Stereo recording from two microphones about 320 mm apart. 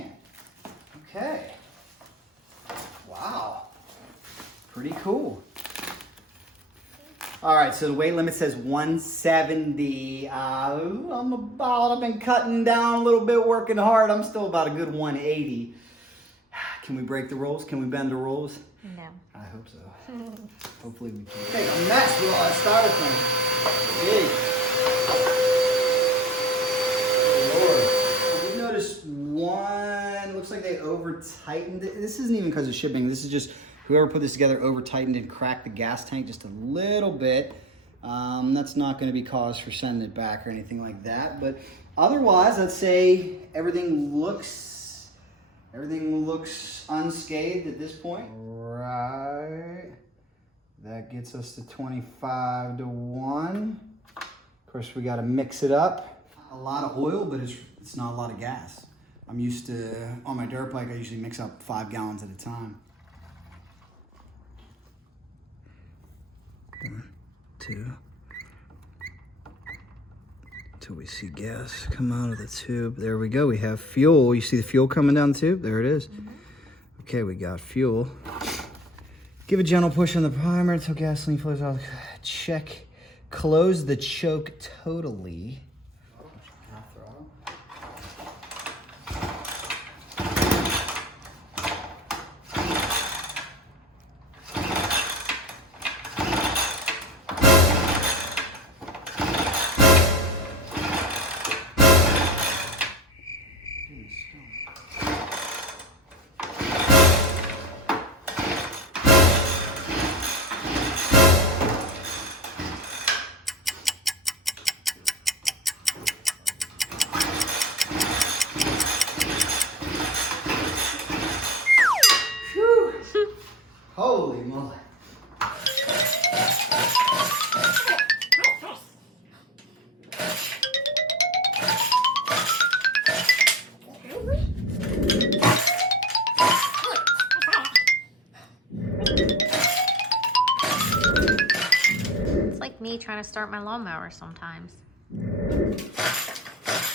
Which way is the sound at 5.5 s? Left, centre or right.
Centre.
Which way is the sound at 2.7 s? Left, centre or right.
Centre.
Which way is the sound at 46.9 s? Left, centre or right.
Centre.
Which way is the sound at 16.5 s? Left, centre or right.
Centre.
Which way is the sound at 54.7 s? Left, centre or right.
Centre.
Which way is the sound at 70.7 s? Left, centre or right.
Centre.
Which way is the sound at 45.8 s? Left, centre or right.
Centre.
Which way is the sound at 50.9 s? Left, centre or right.
Centre.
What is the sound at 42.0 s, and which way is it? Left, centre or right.
Speech, right.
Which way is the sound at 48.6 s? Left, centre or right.
Centre.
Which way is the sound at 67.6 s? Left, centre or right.
Centre.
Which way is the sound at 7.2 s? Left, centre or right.
Centre.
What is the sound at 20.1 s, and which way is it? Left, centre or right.
Speech, centre.